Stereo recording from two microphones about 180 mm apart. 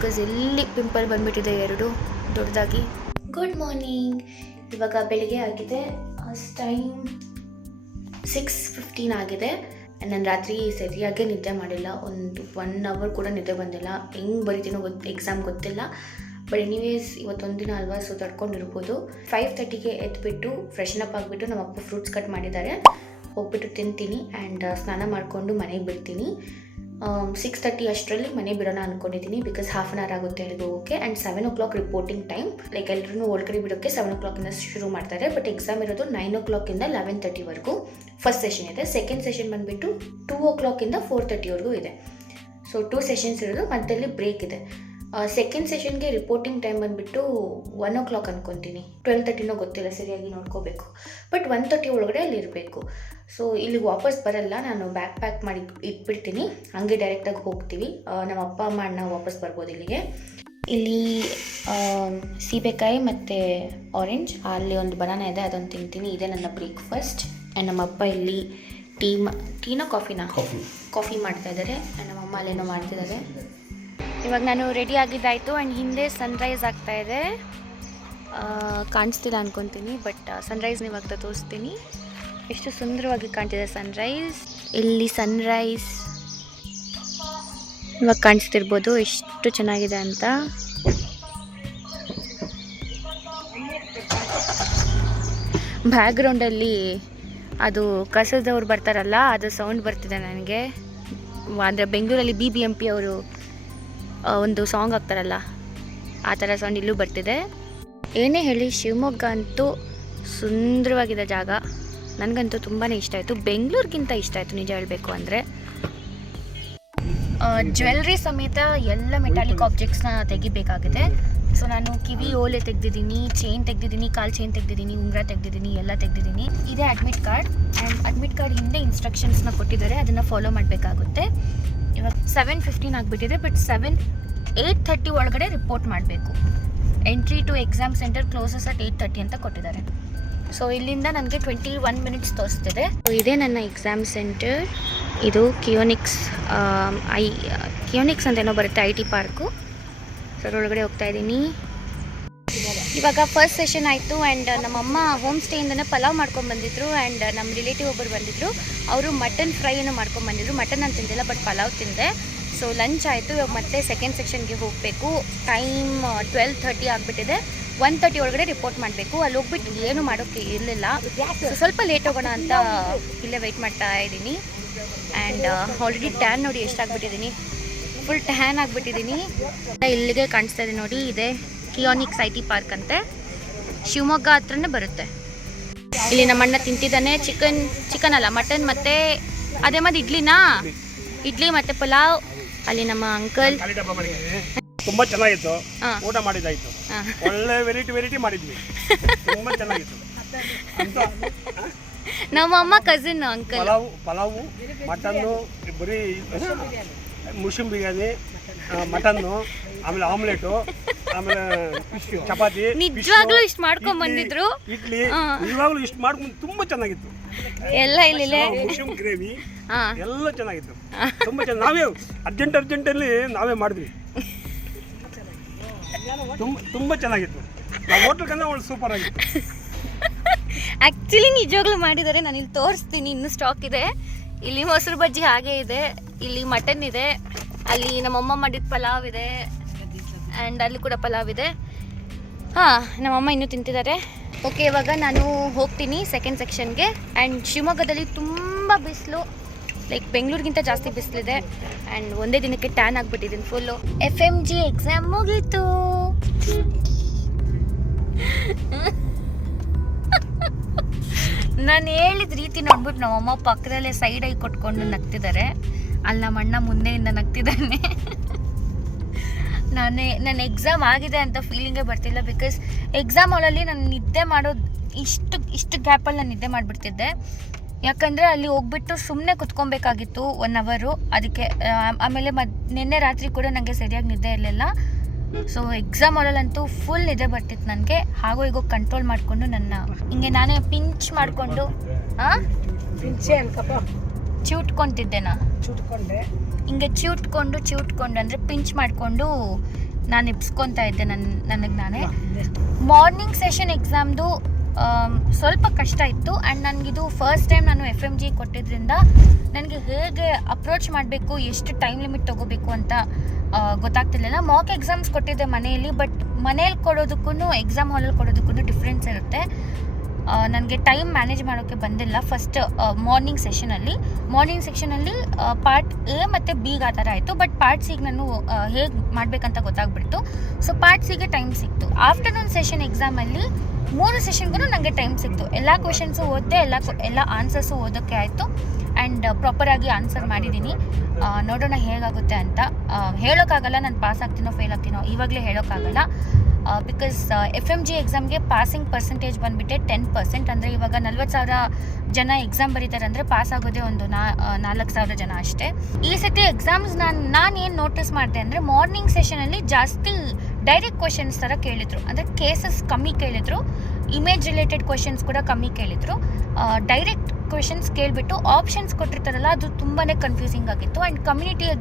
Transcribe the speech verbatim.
Because ಎಲ್ಲಿ pimple ಬಂದ್ಬಿಟ್ಟಿದೆ ಎರಡು ದೊಡ್ಡದಾಗಿ. Good morning. ಇವಾಗ ಬೆಳಿಗ್ಗೆ ಆಗಿದೆ, ಟೈಮ್ ಸಿಕ್ಸ್ ಫಿಫ್ಟೀನ್ ಆಗಿದೆ. ನಾನು ರಾತ್ರಿ ಸರಿಯಾಗಿ ನಿದ್ದೆ ಮಾಡಿಲ್ಲ, ಒಂದು ಒನ್ ಅವರ್ ಕೂಡ ನಿದ್ದೆ ಬಂದಿಲ್ಲ. ಹೆಂಗೆ ಬರೀತೀನೋ ಗೊತ್ತು, ಎಕ್ಸಾಮ್ ಗೊತ್ತಿಲ್ಲ. ಬಟ್ ಎನಿವೇಸ್ ಇವತ್ತೊಂದು ದಿನ ಅಲ್ವಾ, ಸೊ ತಡ್ಕೊಂಡಿರ್ಬೋದು. ಫೈವ್ ತರ್ಟಿಗೆ ಎದ್ಬಿಟ್ಟು ಫ್ರೆಶನ್ ಅಪ್ ಆಗಿಬಿಟ್ಟು ನಮ್ಮ ಅಪ್ಪ ಫ್ರೂಟ್ಸ್ ಕಟ್ ಮಾಡಿದ್ದಾರೆ, ಹೋಗ್ಬಿಟ್ಟು ತಿಂತೀನಿ ಆ್ಯಂಡ್ ಸ್ನಾನ ಮಾಡಿಕೊಂಡು ಮನೆಗೆ ಬಿಡ್ತೀನಿ. ಸಿಕ್ಸ್ ತರ್ಟಿ ಅಷ್ಟರಲ್ಲಿ ಮನೆ ಬಿಡೋಣ ಅಂದ್ಕೊಂಡಿದ್ದೀನಿ, ಬಿಕಾಸ್ ಹಾಫ್ ಆನ್ ಅವರ್ ಆಗುತ್ತೆ ಅಲ್ಲಿಗೆ ಹೋಗೋಕ್ಕೆ. And seven O clock reporting time. Like ಎಲ್ಲರೂ ಒಳಗಡೆ ಬಿಡೋಕ್ಕೆ ಸೆವೆನ್ ಓ ಕ್ಲಾಕಿಂದ ಶುರು ಮಾಡ್ತಾರೆ, ಬಟ್ ಎಕ್ಸಾಮ್ ಇರೋದು ನೈನ್ ಓ ಕ್ಲಾಕಿಂದ ಲೆವೆನ್ ತರ್ಟಿವರೆಗೂ ಫಸ್ಟ್ ಸೆಷನ್ ಇದೆ. ಸೆಕೆಂಡ್ ಸೆಷನ್ ಬಂದುಬಿಟ್ಟು ಟೂ ಓ ಕ್ಲಾಕಿಂದ ಫೋರ್ ತರ್ಟಿವರೆಗೂ ಇದೆ. ಸೊ ಟೂ ಸೆಷನ್ಸ್ ಇರೋದು, ಮಧ್ಯದಲ್ಲಿ ಬ್ರೇಕ್ ಇದೆ. ಸೆಕೆಂಡ್ ಸೆಷನ್ಗೆ ರಿಪೋರ್ಟಿಂಗ್ ಟೈಮ್ ಬಂದುಬಿಟ್ಟು ಒನ್ ಓ ಕ್ಲಾಕ್ ಅಂದ್ಕೊತೀನಿ, ಟ್ವೆಲ್ ತರ್ಟಿನೋ ಗೊತ್ತಿಲ್ಲ, ಸರಿಯಾಗಿ ನೋಡ್ಕೋಬೇಕು. ಬಟ್ ಒನ್ ತರ್ಟಿ ಒಳಗಡೆ ಅಲ್ಲಿ ಇರಬೇಕು. ಸೊ ಇಲ್ಲಿಗೆ ವಾಪಸ್ ಬರಲ್ಲ, ನಾನು ಬ್ಯಾಗ್ ಪ್ಯಾಕ್ ಮಾಡಿ ಇಟ್ಬಿಡ್ತೀನಿ, ಹಂಗೆ ಡೈರೆಕ್ಟಾಗಿ ಹೋಗ್ತೀವಿ. ನಮ್ಮ ಅಪ್ಪ ಅಮ್ಮ ಅಣ್ಣ ವಾಪಸ್ ಬರ್ಬೋದು ಇಲ್ಲಿಗೆ. ಇಲ್ಲಿ ಸೀಬೆಕಾಯಿ ಮತ್ತು ಆರೆಂಜ್, ಅಲ್ಲಿ ಒಂದು ಬನಾನ ಇದೆ, ಅದೊಂದು ತಿಂತೀನಿ. ಇದೆ ನನ್ನ ಬ್ರೇಕ್ಫಾಸ್ಟ್. ಆ್ಯಂಡ್ ನಮ್ಮ ಅಪ್ಪ ಇಲ್ಲಿ ಟೀ ಟೀನೋ ಕಾಫಿನಾ ಕಾಫಿ ಮಾಡ್ತಾ ಇದ್ದಾರೆ. ಆ್ಯಂಡ್ ನಮ್ಮ ಅಮ್ಮ ಅಲ್ಲೇನೋ ಮಾಡ್ತಿದ್ದಾರೆ. ಇವಾಗ ನಾನು ರೆಡಿ ಆಗಿದ್ದಾಯಿತು. ಆ್ಯಂಡ್ ಹಿಂದೆ ಸನ್ರೈಸ್ ಆಗ್ತಾಯಿದೆ, ಕಾಣಿಸ್ತಿಲ್ಲ ಅಂದ್ಕೊತೀನಿ, ಬಟ್ ಸನ್ರೈಸ್ನ ಇವಾಗ ತೋರಿಸ್ತೀನಿ. ಎಷ್ಟು ಸುಂದರವಾಗಿ ಕಾಣ್ತಿದೆ ಸನ್ರೈಸ್. ಇಲ್ಲಿ ಸನ್ರೈಸ್ ಇವಾಗ ಕಾಣಿಸ್ತಿರ್ಬೋದು ಎಷ್ಟು ಚೆನ್ನಾಗಿದೆ ಅಂತ. ಬ್ಯಾಕ್ಗ್ರೌಂಡಲ್ಲಿ ಅದು ಕಸದವ್ರು ಬರ್ತಾರಲ್ಲ, ಅದು ಸೌಂಡ್ ಬರ್ತಿದೆ ನನಗೆ. ಅಂದರೆ ಬೆಂಗಳೂರಲ್ಲಿ ಬಿ ಬಿ ಎಂ ಪಿ ಅವರು ಒಂದು ಸಾಂಗ್ ಹಾಕ್ತಾರಲ್ಲ, ಆ ಥರ ಸೌಂಡ್ ಇಲ್ಲೂ ಬರ್ತಿದೆ. ಏನೇ ಹೇಳಿ, ಶಿವಮೊಗ್ಗ ಅಂತೂ ಸುಂದರವಾಗಿದೆ ಜಾಗ. ನನಗಂತೂ ತುಂಬಾ ಇಷ್ಟ ಆಯಿತು, ಬೆಂಗಳೂರಿಗಿಂತ ಇಷ್ಟ ಆಯಿತು ನಿಜ ಹೇಳಬೇಕು ಅಂದರೆ. ಜ್ಯುವೆಲ್ರಿ ಸಮೇತ ಎಲ್ಲ ಮೆಟಾಲಿಕ್ ಆಬ್ಜೆಕ್ಟ್ಸ್ನ ತೆಗಿಬೇಕಾಗಿದೆ. ಸೊ ನಾನು ಕಿವಿ ಓಲೆ ತೆಗೆದಿದ್ದೀನಿ, ಚೈನ್ ತೆಗೆದಿದ್ದೀನಿ, ಕಾಲು ಚೈನ್ ತೆಗೆದಿದ್ದೀನಿ, ಉಂಗುರ ತೆಗೆದಿದ್ದೀನಿ, ಎಲ್ಲ ತೆಗೆದಿದ್ದೀನಿ. ಇದೇ admit card. And admit card ಹಿಂದೆ ಇನ್ಸ್ಟ್ರಕ್ಷನ್ಸ್ನ ಕೊಟ್ಟಿದ್ದಾರೆ, ಅದನ್ನು ಫಾಲೋ ಮಾಡಬೇಕಾಗುತ್ತೆ. ಇವಾಗ ಸೆವೆನ್ ಫಿಫ್ಟೀನ್ ಆಗಿಬಿಟ್ಟಿದೆ, ಬಟ್ ಸೆವೆನ್ ಏಯ್ಟ್ ಥರ್ಟಿ ಒಳಗಡೆ ರಿಪೋರ್ಟ್ ಮಾಡಬೇಕು. Entry to exam centre closes at eight thirty ಅಂತ ಕೊಟ್ಟಿದ್ದಾರೆ. ಸೊ ಇಲ್ಲಿಂದ ನನಗೆ ಟ್ವೆಂಟಿ ಒನ್ ಮಿನಿಟ್ಸ್ ತೋರಿಸ್ತಿದೆ. ಸೊ ಇದೇ ನನ್ನ ಎಕ್ಸಾಮ್ ಸೆಂಟರ್. ಇದು ಕಿಯೋನಿಕ್ಸ್ ಐ ಕಿಯೋನಿಕ್ಸ್ ಅಂತ ಏನೋ ಬರುತ್ತೆ, ಐ ಟಿ ಪಾರ್ಕು. ಸೊ ಅದರೊಳಗಡೆ ಹೋಗ್ತಾ ಇದ್ದೀನಿ. ಇವಾಗ ಫಸ್ಟ್ ಸೆಷನ್ ಆಯಿತು. ಆ್ಯಂಡ್ ನಮ್ಮಮ್ಮ ಹೋಮ್ ಸ್ಟೇಯಿಂದನೇ ಪಲಾವ್ ಮಾಡ್ಕೊಂಡು ಬಂದಿದ್ರು. ಆ್ಯಂಡ್ ನಮ್ಮ ರಿಲೇಟಿವ್ ಒಬ್ಬರು ಬಂದಿದ್ದರು, ಅವರು ಮಟನ್ ಫ್ರೈಯನ್ನು ಮಾಡ್ಕೊಂಡು ಬಂದಿದ್ರು. ಮಟನ್ ಅಂತ ತಿಂದಿಲ್ಲ, ಬಟ್ ಪಲಾವ್ ತಿಂದೆ. ಸೊ ಲಂಚ್ ಆಯಿತು. ಇವಾಗ ಮತ್ತೆ ಸೆಕೆಂಡ್ ಸೆಕ್ಷನ್ಗೆ ಹೋಗಬೇಕು. ಟೈಮ್ ಟ್ವೆಲ್ ತರ್ಟಿ ಆಗಿಬಿಟ್ಟಿದೆ. ಒನ್ ತರ್ಟಿ ಒಳಗಡೆ ರಿಪೋರ್ಟ್ ಮಾಡಬೇಕು. ಅಲ್ಲಿ ಹೋಗ್ಬಿಟ್ಟು ಏನು ಮಾಡೋಕ್ಕೆ ಇರಲಿಲ್ಲ, ಸೊ ಸ್ವಲ್ಪ ಲೇಟ್ ಹೋಗೋಣ ಅಂತ ಇಲ್ಲೇ ವೆಯ್ಟ್ ಮಾಡ್ತಾ ಇದ್ದೀನಿ. ಆ್ಯಂಡ್ ಆಲ್ರೆಡಿ ಟ್ಯಾನ್ ನೋಡಿ ಎಷ್ಟಾಗ್ಬಿಟ್ಟಿದ್ದೀನಿ, ಫುಲ್ ಟ್ಯಾನ್ ಆಗಿಬಿಟ್ಟಿದ್ದೀನಿ. ಇಲ್ಲಿಗೆ ಕಾಣಿಸ್ತಾ ಇದೆ ನೋಡಿ, ಇದೆ ಕಿಯೋನಿಕ್ಸ್ ಐ ಟಿ ಪಾರ್ಕ್ ಅಂತೆ, ಶಿವಮೊಗ್ಗ ಹತ್ರನೇ ಬರುತ್ತೆ. ಇಲ್ಲಿ ನಮ್ಮ ಅಣ್ಣ ತಿಂತಿದ್ದಾನೆ ಚಿಕನ್ ಚಿಕನ್ ಅಲ್ಲ ಮಟನ್, ಮತ್ತು ಅದೇ ಮತ್ತು ಇಡ್ಲಿನಾ ಇಡ್ಲಿ ಮತ್ತು ಪಲಾವ್. ಅಲ್ಲಿ ನಮ್ಮ ಅಂಕಲ್ ತುಂಬಾ ಚೆನ್ನಾಗಿತ್ತು, ಊಟ ಮಾಡಿದಾಯ್ತು, ಒಳ್ಳೆ ವೆರೈಟಿ ವೆರೈಟಿ ಮಾಡಿದ್ವಿ, ತುಂಬಾ ಚೆನ್ನಾಗಿತ್ತು. ನಮ್ಮಮ್ಮ cousin uncle. Pulao pulao mutton ಬರೀ ಮುಷಿಮ್ ಬಿರಿಯಾನಿ ಮಟನ್ನು ಆಮೇಲೆ ಆಮ್ಲೆಟು ಆಮೇಲೆ ಚಪಾತಿ ನಿಜವಾಗ್ಲೂ ಇಷ್ಟು ಮಾಡ್ಕೊಂಡ್ ಬಂದಿದ್ರು. ಇಡ್ಲಿ ನಿಜವಾಗ್ಲೂ ಇಷ್ಟು ಮಾಡ್ಕೊಂಡು ತುಂಬಾ ಚೆನ್ನಾಗಿತ್ತು ಎಲ್ಲ. ಇಲ್ಲಿ ಮುಷಿಮ್ ಗ್ರೇವಿ ಎಲ್ಲ ಚೆನ್ನಾಗಿತ್ತು ತುಂಬಾ ಚೆನ್ನಾಗಿ. ನಾವೇ ಅರ್ಜೆಂಟ್ ಅರ್ಜೆಂಟಲ್ಲಿ ನಾವೇ ಮಾಡಿದ್ವಿ. ತುಂಬ ತುಂಬ ಚೆನ್ನಾಗಿತ್ತು. ನಾವು ಹೋಟೆಲ್ ಕಂದ್ರೆ ಒಳ್ಳೆ ಸೂಪರ್ ಆಗಿತ್ತು. ಆ್ಯಕ್ಚುಲಿ ನಿಜವಾಗ್ಲೂ ಮಾಡಿದ್ದಾರೆ. ನಾನು ಇಲ್ಲಿ ತೋರಿಸ್ತೀನಿ, ಇನ್ನೂ ಸ್ಟಾಕ್ ಇದೆ. ಇಲ್ಲಿ ಮೊಸರು ಬಜ್ಜಿ ಹಾಗೆ ಇದೆ, ಇಲ್ಲಿ ಮಟನ್ ಇದೆ, ಅಲ್ಲಿ ನಮ್ಮಮ್ಮ ಮಾಡಿದ ಪಲಾವ್ ಇದೆ, ಆ್ಯಂಡ್ ಅಲ್ಲಿ ಕೂಡ ಪಲಾವ್ ಇದೆ. ಹಾಂ, ನಮ್ಮಮ್ಮ ಇನ್ನೂ ತಿಂತಿದ್ದಾರೆ. ಓಕೆ, ಇವಾಗ ನಾನು ಹೋಗ್ತೀನಿ ಸೆಕೆಂಡ್ ಸೆಕ್ಷನ್ಗೆ. ಆ್ಯಂಡ್ ಶಿವಮೊಗ್ಗದಲ್ಲಿ ತುಂಬ ಬಿಸಿಲು, ಲೈಕ್ ಬೆಂಗಳೂರಿಗಿಂತ ಜಾಸ್ತಿ ಬಿಸಿಲಿದೆ. ಆ್ಯಂಡ್ ಒಂದೇ ದಿನಕ್ಕೆ tan ಆಗಿಬಿಟ್ಟಿದ್ದೀನಿ full. F M G exam ಮುಗೀತು. ನಾನು ಹೇಳಿದ ರೀತಿ ನೋಡ್ಬಿಟ್ಟು ನಮ್ಮಮ್ಮ ಪಕ್ಕದಲ್ಲೇ ಸೈಡಾಗಿ ಕೊಟ್ಕೊಂಡು ನಗ್ತಿದ್ದಾರೆ. ಅಲ್ಲಿ ನಮ್ಮ ಅಣ್ಣ ಮುಂದೆಯಿಂದ ನಗ್ತಿದ್ದಾನೆ. ನಾನೇ ನನ್ನ ಎಕ್ಸಾಮ್ ಆಗಿದೆ ಅಂತ ಫೀಲಿಂಗೇ ಬರ್ತಿಲ್ಲ. ಬಿಕಾಸ್ ಎಕ್ಸಾಮ್ ಹಾಲಲ್ಲಿ ನಾನು ನಿದ್ದೆ ಮಾಡೋದು ಇಷ್ಟು ಇಷ್ಟು ಗ್ಯಾಪಲ್ಲಿ ನಾನು ನಿದ್ದೆ ಮಾಡಿಬಿಡ್ತಿದ್ದೆ. ಯಾಕಂದರೆ ಅಲ್ಲಿ ಹೋಗ್ಬಿಟ್ಟು ಸುಮ್ಮನೆ ಕುತ್ಕೊಬೇಕಾಗಿತ್ತು ಒನ್ ಅವರು. ಅದಕ್ಕೆ ಆಮೇಲೆ ಮದ್ ನಿನ್ನೆ ರಾತ್ರಿ ಕೂಡ ನನಗೆ ಸರಿಯಾಗಿ ನಿದ್ದೆ ಇರಲಿಲ್ಲ. ಸೊ ಎಕ್ಸಾಮ್ ಹಾಲಲ್ಲಂತೂ ಫುಲ್ ನಿದ್ದೆ ಬರ್ತಿತ್ತು ನನಗೆ. ಹಾಗೂ ಈಗ ಕಂಟ್ರೋಲ್ ಮಾಡಿಕೊಂಡು ನನ್ನ ಹಿಂಗೆ ನಾನೇ ಪಿಂಚ್ ಮಾಡಿಕೊಂಡು ಹಾಂ ಚಿವುಟ್ಕೊತಿದ್ದೆ. ನಾ ಚೂಟ್ಕೊಂಡೆ ಹಿಂಗೆ ಚಿವುಟ್ಕೊಂಡು ಚಿವುಟ್ಕೊಂಡು ಅಂದರೆ ಪಿಂಚ್ ಮಾಡಿಕೊಂಡು ನಾನು ಇಪ್ಸ್ಕೊತಾ ಇದ್ದೆ ನನ್ನ ನನಗೆ ನಾನೇ. ಮಾರ್ನಿಂಗ್ ಸೆಷನ್ ಎಕ್ಸಾಮ್ದು ಸ್ವಲ್ಪ ಕಷ್ಟ ಇತ್ತು. ಆ್ಯಂಡ್ ನನಗಿದು ಫಸ್ಟ್ ಟೈಮ್ ನಾನು ಎಫ್ ಎಮ್ ಜಿ ಕೊಟ್ಟಿದ್ದರಿಂದ ನನಗೆ ಹೇಗೆ ಅಪ್ರೋಚ್ ಮಾಡಬೇಕು, ಎಷ್ಟು ಟೈಮ್ ಲಿಮಿಟ್ ತೊಗೋಬೇಕು ಅಂತ ಗೊತ್ತಾಗ್ತಿರ್ಲಿಲ್ಲ. ಮಾಕ್ ಎಕ್ಸಾಮ್ಸ್ ಕೊಟ್ಟಿದ್ದೆ ಮನೆಯಲ್ಲಿ, ಬಟ್ ಮನೇಲಿ ಕೊಡೋದಕ್ಕೂ ಎಕ್ಸಾಮ್ ಹಾಲಲ್ಲಿ ಕೊಡೋದಕ್ಕೂ ಡಿಫ್ರೆನ್ಸ್ ಇರುತ್ತೆ. ನನಗೆ ಟೈಮ್ ಮ್ಯಾನೇಜ್ ಮಾಡೋಕ್ಕೆ ಬಂದಿಲ್ಲ ಫಸ್ಟ್ ಮಾರ್ನಿಂಗ್ ಸೆಷನಲ್ಲಿ. ಮಾರ್ನಿಂಗ್ ಸೆಕ್ಷನಲ್ಲಿ ಪಾರ್ಟ್ ಎ ಮತ್ತು ಬಿಗೆ ಆ ಥರ ಆಯಿತು. ಬಟ್ ಪಾರ್ಟ್ ಸಿಗೆ ನಾನು ಹೇಗೆ ಮಾಡಬೇಕಂತ ಗೊತ್ತಾಗ್ಬಿಡ್ತು. ಸೊ ಪಾರ್ಟ್ ಸಿಗೆ ಟೈಮ್ ಸಿಕ್ತು. ಆಫ್ಟರ್ನೂನ್ ಸೆಷನ್ ಎಕ್ಸಾಮಲ್ಲಿ ಮೂರು ಸೆಷನ್ಗೂ ನನಗೆ ಟೈಮ್ ಸಿಕ್ತು. ಎಲ್ಲ ಕ್ವೆಶನ್ಸು ಓದಿದೆ, ಎಲ್ಲ ಎಲ್ಲ ಆನ್ಸರ್ಸು ಓದೋಕ್ಕೆ ಆಯಿತು. ಆ್ಯಂಡ್ ಪ್ರಾಪರಾಗಿ ಆನ್ಸರ್ ಮಾಡಿದ್ದೀನಿ. ನೋಡೋಣ ಹೇಗಾಗುತ್ತೆ ಅಂತ. ಹೇಳೋಕ್ಕಾಗಲ್ಲ ನಾನು ಪಾಸ್ ಆಗ್ತೀನೋ ಫೇಲ್ ಆಗ್ತೀನೋ ಇವಾಗಲೇ ಹೇಳೋಕ್ಕಾಗಲ್ಲ. ಬಿಕಾಸ್ ಎಫ್ ಎಮ್ ಜಿ ಎಕ್ಸಾಮ್ಗೆ ಪಾಸಿಂಗ್ ಪರ್ಸೆಂಟೇಜ್ ಬಂದುಬಿಟ್ಟೆ ಟೆನ್ ಪರ್ಸೆಂಟ್. ಅಂದರೆ ಇವಾಗ ನಲ್ವತ್ತು ಸಾವಿರ ಜನ ಎಕ್ಸಾಮ್ ಬರೀತಾರೆ ಅಂದರೆ ಪಾಸ್ ಆಗೋದೇ ಒಂದು ನಾ ನಾಲ್ಕು ಸಾವಿರ ಜನ ಅಷ್ಟೇ. ಈ ಸತಿ ಎಕ್ಸಾಮ್ಸ್ ನಾನು ನಾನು ಏನು ನೋಟಿಸ್ ಮಾಡಿದೆ ಅಂದರೆ ಮಾರ್ನಿಂಗ್ ಸೆಷನಲ್ಲಿ ಜಾಸ್ತಿ ಡೈರೆಕ್ಟ್ ಕ್ವೆಶನ್ಸ್ ಥರ ಕೇಳಿದರು. ಅಂದರೆ ಕೇಸಸ್ ಕಮ್ಮಿ ಕೇಳಿದರು, ಇಮೇಜ್ ರಿಲೇಟೆಡ್ ಕ್ವೆಶನ್ಸ್ ಕೂಡ ಕಮ್ಮಿ ಕೇಳಿದರು. ಡೈರೆಕ್ಟ್ ಕ್ವೆಶನ್ಸ್ ಕೇಳಿಬಿಟ್ಟು ಆಪ್ಷನ್ಸ್ ಕೊಟ್ಟಿರ್ತಾರಲ್ಲ ಅದು ತುಂಬಾ ಕನ್ಫ್ಯೂಸಿಂಗ್ ಆಗಿತ್ತು. And community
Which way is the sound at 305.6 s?
Centre (ahead or behind).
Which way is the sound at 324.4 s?
5° left (ahead or behind).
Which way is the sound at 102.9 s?
20° right (ahead or behind).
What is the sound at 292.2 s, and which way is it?
Speech, 5° right (ahead or behind).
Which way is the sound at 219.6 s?
Centre (ahead or behind).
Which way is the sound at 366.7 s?
Centre (ahead or behind).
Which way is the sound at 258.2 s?
75° right (ahead or behind).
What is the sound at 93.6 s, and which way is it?
Vehicle, 5° right (ahead or behind).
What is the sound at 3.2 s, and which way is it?
A woman's voice, centre (ahead or behind).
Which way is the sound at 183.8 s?
Centre (ahead or behind).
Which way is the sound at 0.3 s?
20° left (ahead or behind).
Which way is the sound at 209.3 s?
Centre (ahead or behind).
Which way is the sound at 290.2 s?
20° right (ahead or behind).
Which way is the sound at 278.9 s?
Centre (ahead or behind).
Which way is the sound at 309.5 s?
5° left (ahead or behind).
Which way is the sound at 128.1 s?
20° left (ahead or behind).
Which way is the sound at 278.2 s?
Centre (ahead or behind).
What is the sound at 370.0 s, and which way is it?
Speech, centre (ahead or behind).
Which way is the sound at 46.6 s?
5° right (ahead or behind).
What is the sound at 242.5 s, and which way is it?
Speech, centre (ahead or behind).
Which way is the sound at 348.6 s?
Centre (ahead or behind).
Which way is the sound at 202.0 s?
Centre (ahead or behind).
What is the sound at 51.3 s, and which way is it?
A woman's voice, centre (ahead or behind).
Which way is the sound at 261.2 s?
5° left (ahead or behind).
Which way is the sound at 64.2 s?
15° left (ahead or behind).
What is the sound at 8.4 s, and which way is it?
A woman's voice, centre (ahead or behind).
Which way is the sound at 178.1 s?
Centre (ahead or behind).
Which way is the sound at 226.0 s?
35° left (ahead or behind).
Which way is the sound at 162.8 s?
Centre (ahead or behind).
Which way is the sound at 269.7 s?
Centre (ahead or behind).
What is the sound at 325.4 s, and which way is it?
Speech, centre (ahead or behind).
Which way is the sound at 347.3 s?
Centre (ahead or behind).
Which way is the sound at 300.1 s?
Centre (ahead or behind).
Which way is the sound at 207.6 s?
5° right (ahead or behind).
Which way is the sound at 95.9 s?
20° right (ahead or behind).